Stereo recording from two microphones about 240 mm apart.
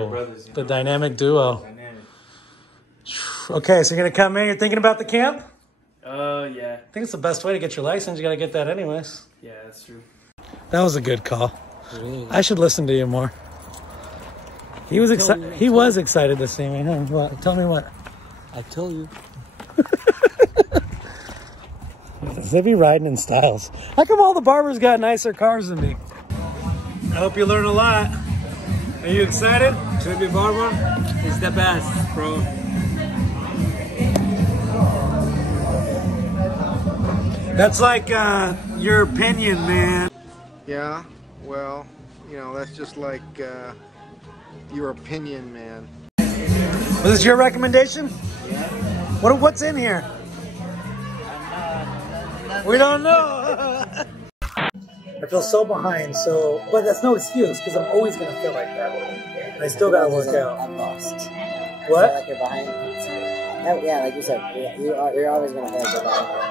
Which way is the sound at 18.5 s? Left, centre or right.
Right.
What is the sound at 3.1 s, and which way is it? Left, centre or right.
Speech, left.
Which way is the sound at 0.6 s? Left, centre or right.
Left.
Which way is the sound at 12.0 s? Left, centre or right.
Right.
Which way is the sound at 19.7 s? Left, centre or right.
Centre.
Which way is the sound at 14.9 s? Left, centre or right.
Centre.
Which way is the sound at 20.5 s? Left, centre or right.
Centre.